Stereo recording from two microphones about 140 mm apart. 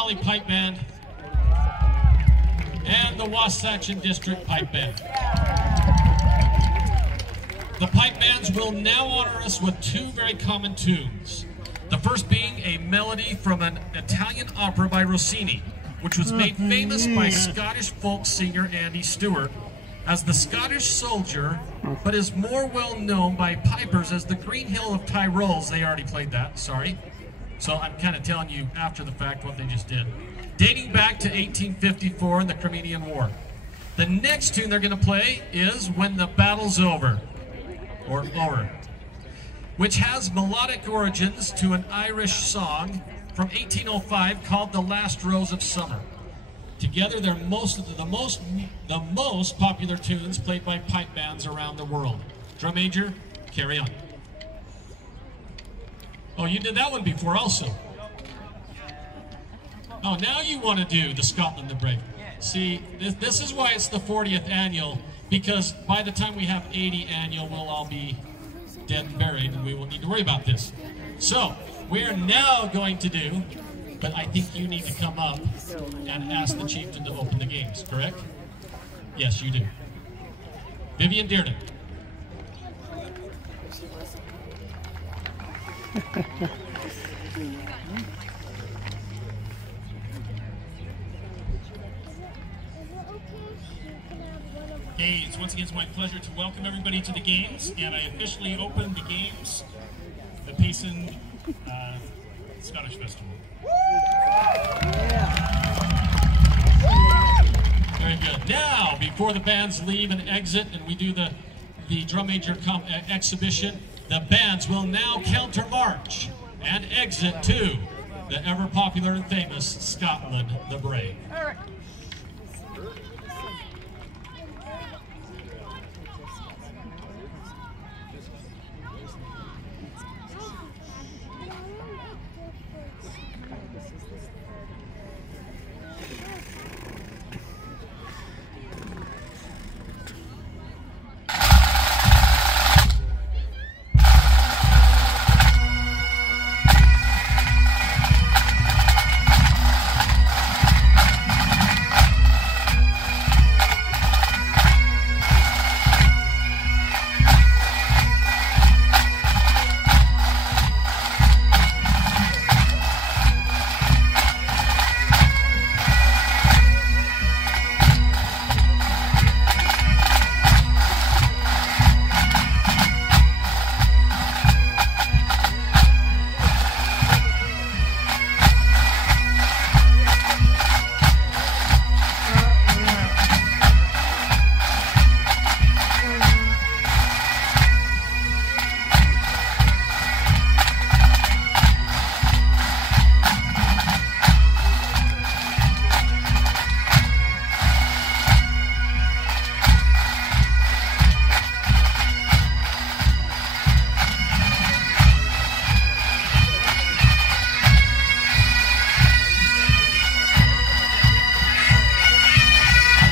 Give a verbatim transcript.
Pipe Band and the Wasatch District Pipe Band. The pipe bands will now honor us with two very common tunes. The first being a melody from an Italian opera by Rossini, which was made famous by Scottish folk singer Andy Stewart as the Scottish Soldier, but is more well known by pipers as the Green Hill of Tyrols. They already played that, sorry. So I'm kind of telling you after the fact what they just did. Dating back to eighteen fifty-four in the Crimean War. The next tune they're going to play is When the Battle's Over, or Over, which has melodic origins to an Irish song from eighteen oh five called The Last Rose of Summer. Together, they're most of the, the most the most popular tunes played by pipe bands around the world. Drum major, carry on. Oh, you did that one before also. Oh, now you want to do the Scotland the Brave. See, this, this is why it's the fortieth annual, because by the time we have eighty annual, we'll all be dead and buried, and we won't need to worry about this. So, we are now going to do, but I think you need to come up and ask the chieftain to open the games, correct? Yes, you do. Vivian Dearden. Hey, it's once again it's my pleasure to welcome everybody to the games, and I officially open the games, the Payson uh, Scottish Festival. Very good. Now, before the bands leave and exit, and we do the the drum major com uh, exhibition, the bands will now counter march and exit to the ever popular and famous Scotland the Brave.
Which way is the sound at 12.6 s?
90° right.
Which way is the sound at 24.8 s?
20° right (ahead or behind).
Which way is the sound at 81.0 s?
40° right (ahead or behind).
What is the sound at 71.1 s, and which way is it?
A man's voice, 40° right (ahead or behind).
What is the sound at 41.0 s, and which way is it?
A man's voice, 90° right.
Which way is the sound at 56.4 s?
45° right (ahead or behind).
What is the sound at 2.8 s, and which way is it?
Speech, 45° right (ahead or behind).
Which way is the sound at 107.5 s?
45° right (ahead or behind).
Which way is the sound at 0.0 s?
45° right (ahead or behind).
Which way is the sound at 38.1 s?
50° right (ahead or behind).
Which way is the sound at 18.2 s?
90° right.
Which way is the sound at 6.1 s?
45° right (ahead or behind).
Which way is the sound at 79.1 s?
40° right (ahead or behind).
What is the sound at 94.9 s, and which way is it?
A man's voice, 35° right (ahead or behind).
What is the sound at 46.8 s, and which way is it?
A man's voice, 45° right (ahead or behind).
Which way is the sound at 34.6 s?
90° right.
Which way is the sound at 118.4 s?
45° right (ahead or behind).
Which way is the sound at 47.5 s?
45° right (ahead or behind).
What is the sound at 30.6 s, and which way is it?
A man's voice, 90° right.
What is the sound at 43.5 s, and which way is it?
A man's voice, 90° right.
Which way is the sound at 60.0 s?
45° right (ahead or behind).